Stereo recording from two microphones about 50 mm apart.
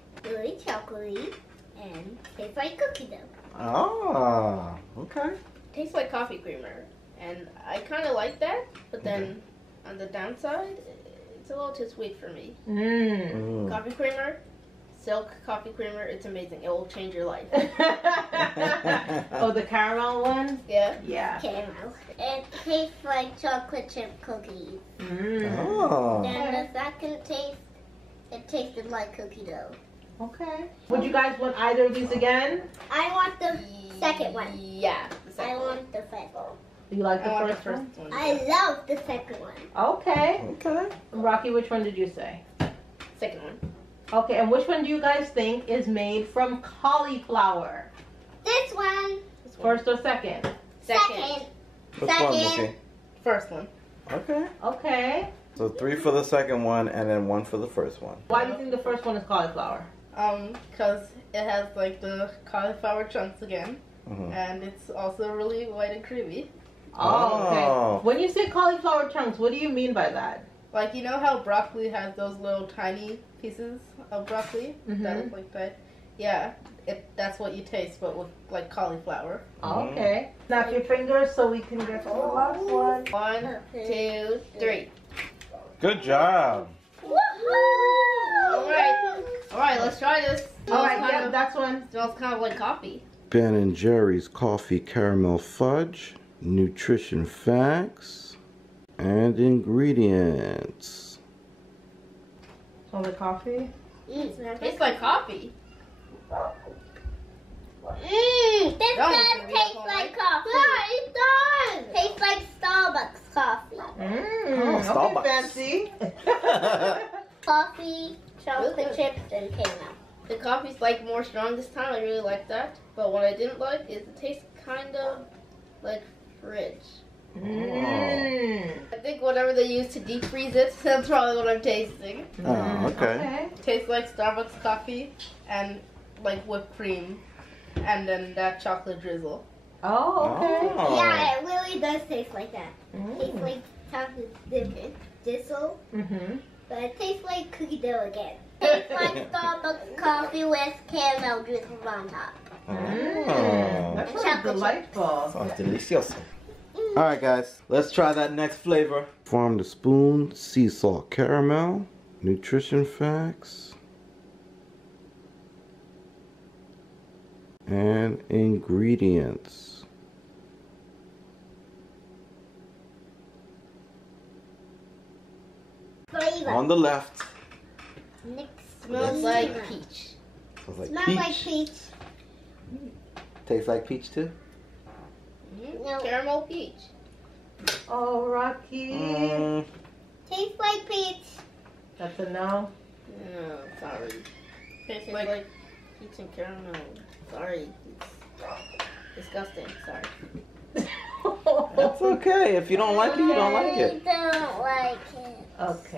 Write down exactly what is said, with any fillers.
really chocolatey, and tastes like cookie dough. Ah, okay. Tastes like coffee creamer, and I kind of like that, but then okay. on the downside, it's a little too sweet for me. Mm. Mm. Coffee creamer, Silk coffee creamer, it's amazing. It will change your life. Oh, the caramel one? Yeah. Yeah. Caramel. It tastes like chocolate chip cookies. Mm. Oh. And the second taste, it tasted like cookie dough. Okay. Would you guys want either of these again? I want the second one. Yeah. The second I want one. the first one. You like the I first, the first one? one? I love the second one. Okay. Okay. Rocky, which one did you say? Second one. Okay, and which one do you guys think is made from cauliflower? This one. This one. First or second? Second. Second. Second. One, First one. Okay. Okay. So three for the second one and then one for the first one. Why do you think the first one is cauliflower? Um, because it has like the cauliflower chunks again. Mm-hmm. And it's also really white and creamy. Oh, okay. Oh. When you say cauliflower chunks, what do you mean by that? Like, you know how broccoli has those little tiny pieces of broccoli mm-hmm. that look like that? Yeah, it, that's what you taste, but with like cauliflower. Oh, okay. Snap your fingers so we can get the last one. One, two, three. Good job. Woohoo! All right, all right, let's try this. All right, yeah, of, that's one. Smells kind of like coffee. Ben and Jerry's Coffee Caramel Fudge, nutrition facts. And ingredients. Smell the coffee? Mm, it tastes like coffee. Mmm, this does taste like coffee. Yeah, it does. Tastes like Starbucks coffee. Mmm, oh, Starbucks. Fancy. Coffee, chocolate chips, and caramel. The coffee's like more strong this time. I really like that. But what I didn't like is it tastes kind of like fridge. Mm. I think whatever they use to deep freeze it, that's probably what I'm tasting. Oh, okay. okay. Tastes like Starbucks coffee and like whipped cream and then that chocolate drizzle. Oh, okay. Oh. Yeah, it really does taste like that. Mm. It tastes like chocolate drizzle, mm-hmm. but it tastes like cookie dough again. It tastes like Starbucks coffee with caramel drizzle on top. Oh. Mm. That's so delightful. Oh, delicioso. Alright guys, let's try that next flavor. Farm to Spoon Sea Salt Caramel, nutrition facts, and ingredients. Flavor. On the left. Next smells like peach. Smells like smells peach. like peach. Tastes like peach too? No. Caramel peach. Oh, Rocky. Mm. Tastes like peach. That's a no? No, sorry. Tastes like, like peach and caramel. Sorry. It's disgusting. Sorry. That's okay. If you don't like it, you don't like it. I don't like it. Okay.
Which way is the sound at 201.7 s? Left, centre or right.
Centre.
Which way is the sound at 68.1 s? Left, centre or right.
Right.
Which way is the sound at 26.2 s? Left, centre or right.
Centre.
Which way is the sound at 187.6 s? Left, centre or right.
Centre.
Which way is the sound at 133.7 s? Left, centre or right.
Centre.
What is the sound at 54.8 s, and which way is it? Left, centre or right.
A man's voice, centre.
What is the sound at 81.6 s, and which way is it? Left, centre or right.
Speech, centre.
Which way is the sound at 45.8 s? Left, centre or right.
Centre.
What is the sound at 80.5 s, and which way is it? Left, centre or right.
A woman's voice, centre.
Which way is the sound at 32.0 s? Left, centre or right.
Centre.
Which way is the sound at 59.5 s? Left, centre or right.
Centre.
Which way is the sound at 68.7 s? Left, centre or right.
Centre.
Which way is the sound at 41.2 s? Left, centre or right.
Centre.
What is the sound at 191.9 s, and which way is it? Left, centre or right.
Female singing, centre.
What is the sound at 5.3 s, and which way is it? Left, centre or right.
A woman's voice, centre.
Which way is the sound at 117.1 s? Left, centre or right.
Centre.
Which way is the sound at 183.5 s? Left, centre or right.
Centre.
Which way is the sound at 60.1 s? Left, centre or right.
Centre.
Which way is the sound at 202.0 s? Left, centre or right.
Centre.